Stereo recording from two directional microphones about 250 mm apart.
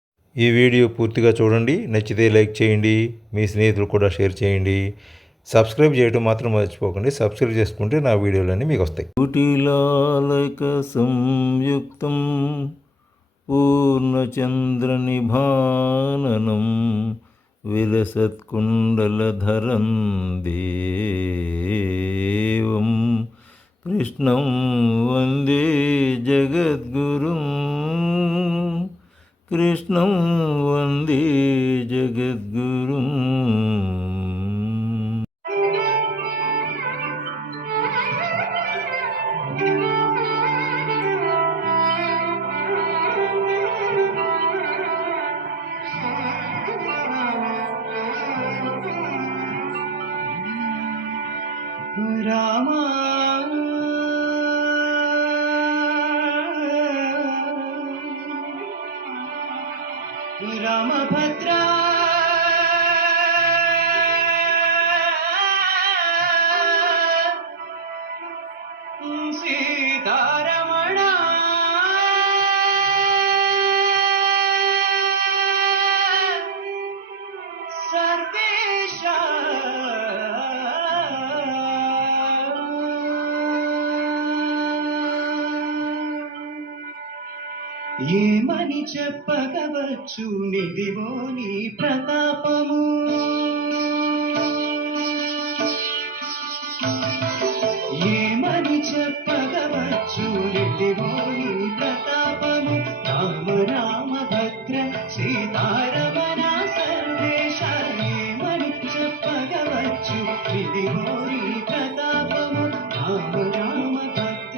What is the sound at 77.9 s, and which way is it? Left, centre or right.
Music, right.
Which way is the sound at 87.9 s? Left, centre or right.
Right.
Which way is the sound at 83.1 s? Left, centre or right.
Right.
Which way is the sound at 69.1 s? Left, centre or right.
Right.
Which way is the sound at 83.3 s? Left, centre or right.
Right.